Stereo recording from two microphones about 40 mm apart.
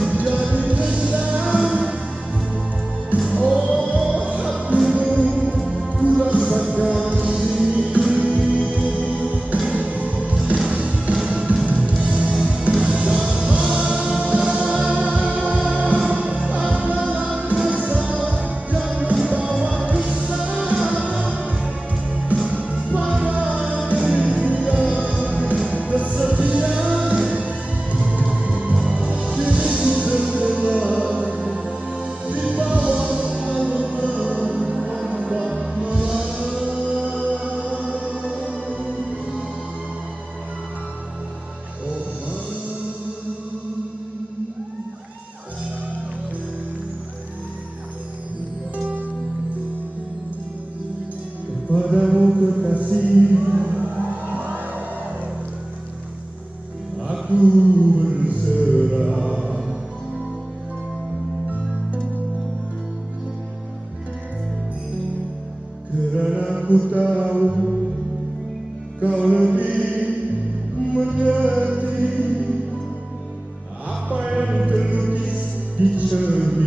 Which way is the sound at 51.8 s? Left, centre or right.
Centre.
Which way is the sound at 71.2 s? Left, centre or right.
Right.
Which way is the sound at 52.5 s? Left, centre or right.
Right.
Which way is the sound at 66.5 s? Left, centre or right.
Right.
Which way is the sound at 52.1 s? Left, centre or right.
Right.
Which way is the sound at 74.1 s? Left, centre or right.
Right.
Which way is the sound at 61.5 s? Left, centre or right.
Right.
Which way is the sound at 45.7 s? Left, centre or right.
Right.